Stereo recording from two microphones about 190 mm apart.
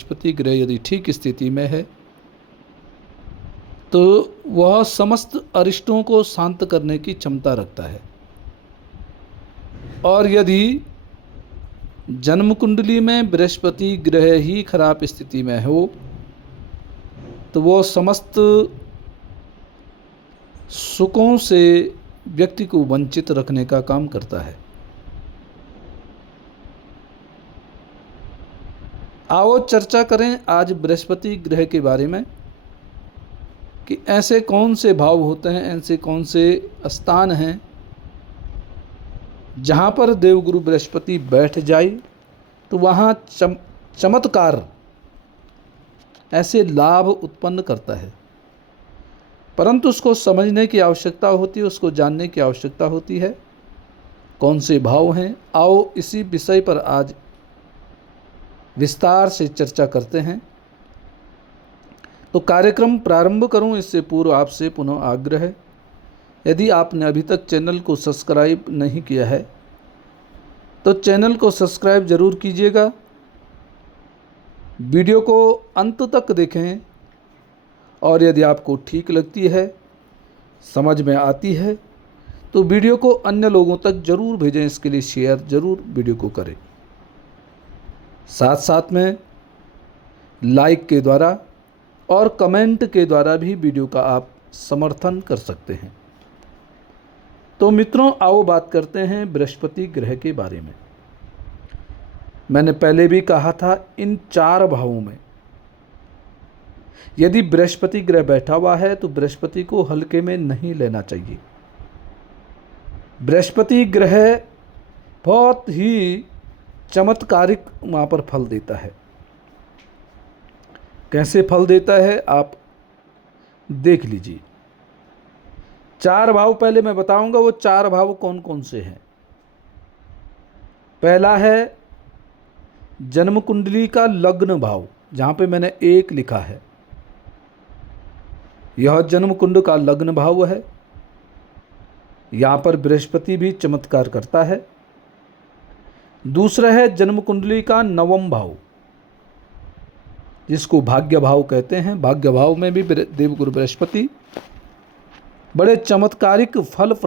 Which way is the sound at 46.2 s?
50° right (ahead or behind).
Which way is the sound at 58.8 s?
50° right (ahead or behind).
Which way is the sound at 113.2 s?
50° right (ahead or behind).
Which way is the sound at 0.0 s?
55° right (ahead or behind).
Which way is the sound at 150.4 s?
45° right (ahead or behind).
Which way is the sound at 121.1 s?
50° right (ahead or behind).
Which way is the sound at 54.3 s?
50° right (ahead or behind).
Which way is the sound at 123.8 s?
50° right (ahead or behind).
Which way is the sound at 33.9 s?
55° right (ahead or behind).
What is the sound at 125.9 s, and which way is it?
Speech, 50° right (ahead or behind).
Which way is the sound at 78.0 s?
50° right (ahead or behind).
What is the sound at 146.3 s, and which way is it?
A man's voice, 45° right (ahead or behind).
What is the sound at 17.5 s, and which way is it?
Speech, 50° right (ahead or behind).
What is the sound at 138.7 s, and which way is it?
A man's voice, 50° right (ahead or behind).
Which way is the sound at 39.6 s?
55° right (ahead or behind).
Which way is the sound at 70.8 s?
50° right (ahead or behind).